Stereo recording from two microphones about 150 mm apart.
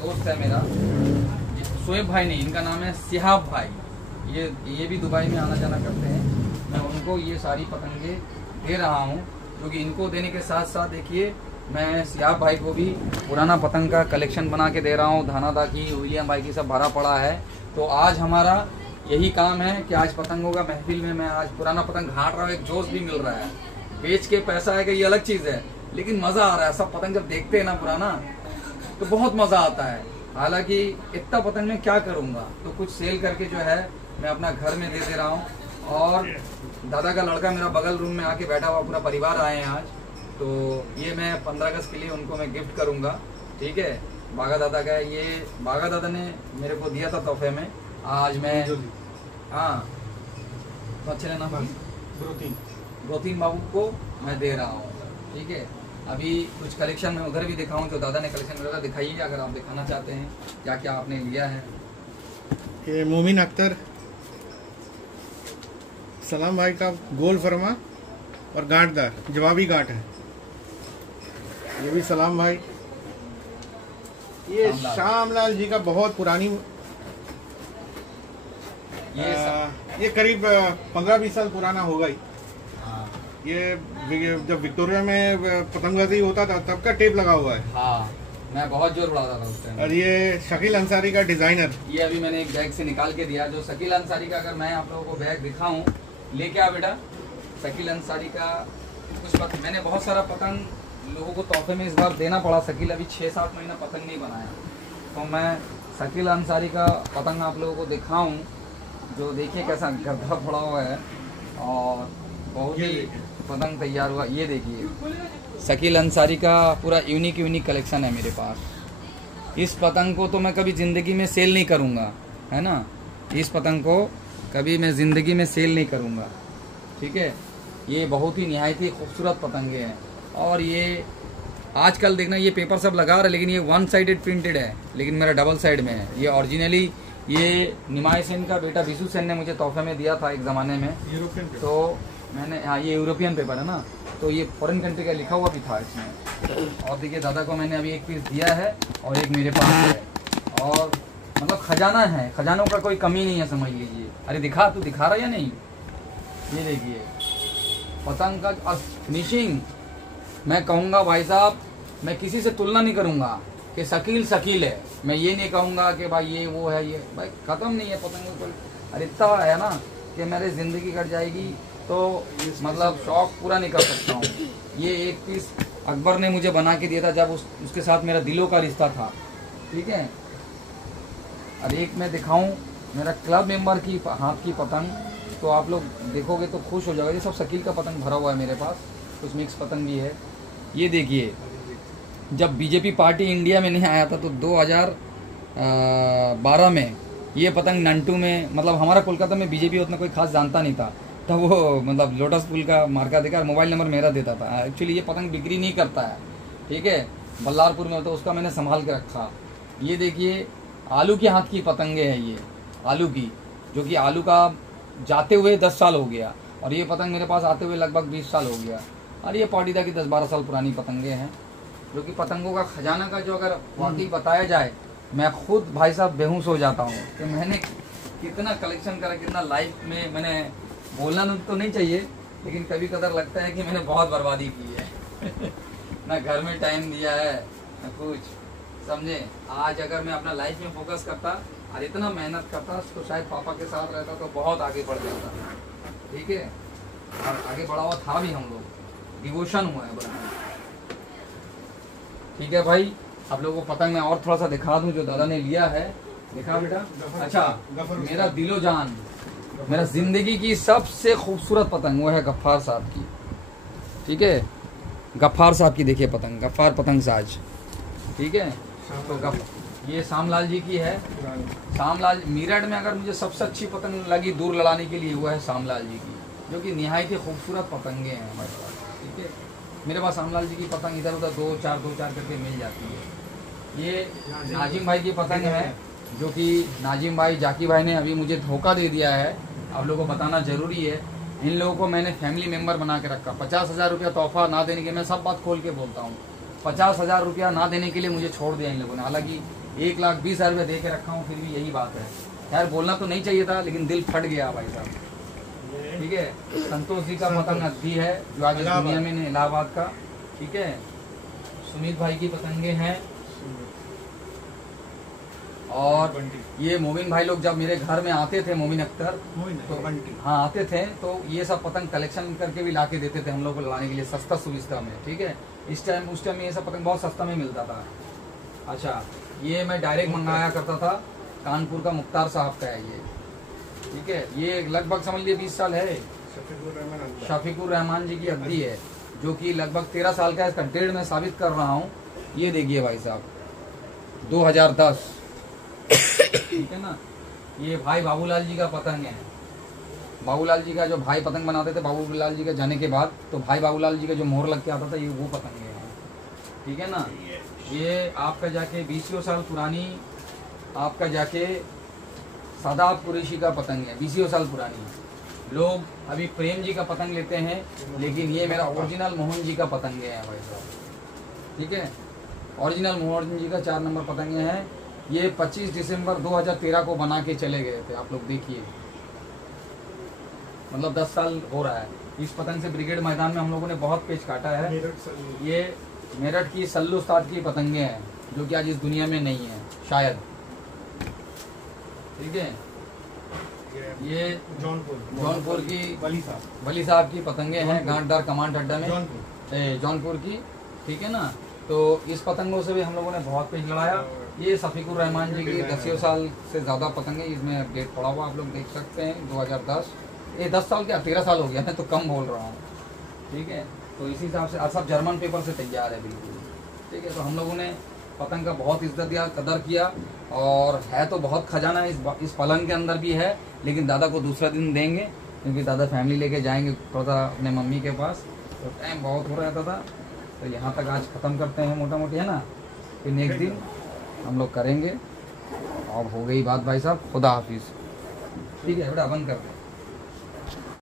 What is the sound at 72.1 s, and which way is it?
Speech, 40° right (ahead or behind).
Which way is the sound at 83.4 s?
70° right (ahead or behind).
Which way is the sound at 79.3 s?
50° right (ahead or behind).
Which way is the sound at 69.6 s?
80° right.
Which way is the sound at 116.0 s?
45° right (ahead or behind).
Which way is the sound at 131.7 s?
90° right.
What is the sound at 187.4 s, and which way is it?
Speech, 40° right (ahead or behind).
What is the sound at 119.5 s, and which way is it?
Speech, 60° right (ahead or behind).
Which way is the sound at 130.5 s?
55° right (ahead or behind).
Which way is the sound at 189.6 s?
45° right (ahead or behind).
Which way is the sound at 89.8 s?
70° right (ahead or behind).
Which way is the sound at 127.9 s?
35° right (ahead or behind).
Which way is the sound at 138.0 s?
40° right (ahead or behind).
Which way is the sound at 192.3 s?
50° right (ahead or behind).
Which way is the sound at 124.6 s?
90° right.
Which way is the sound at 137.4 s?
70° right (ahead or behind).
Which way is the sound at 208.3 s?
45° right (ahead or behind).